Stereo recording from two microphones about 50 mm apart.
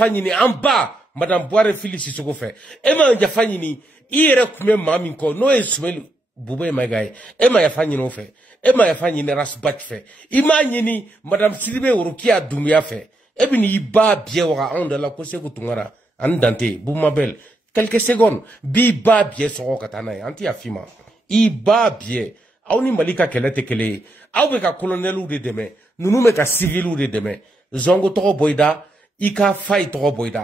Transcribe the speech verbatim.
fanyini amba madame Boire Phyllis Sissoko fe e ma ja fanyini ire kume mami ko no e Sumelu Bube Magaye e ma ya fanyini fe e ma ya fanyini Rasbat fe imanyini madame Sidibe Urukia Dumia fe e bi ni ba bie wa anda la ko se ko tungara andante Boumabel quelques secondes bi ba bie so katana anti afima i ba bie awni malika kelete kele awbe ka colonelu de deme nunu me ka civilu de deme zongo to boyda ika fight to boyda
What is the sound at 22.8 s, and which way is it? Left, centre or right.
A man's voice, left.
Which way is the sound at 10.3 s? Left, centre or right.
Left.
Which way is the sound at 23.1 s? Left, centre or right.
Left.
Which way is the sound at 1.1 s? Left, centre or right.
Left.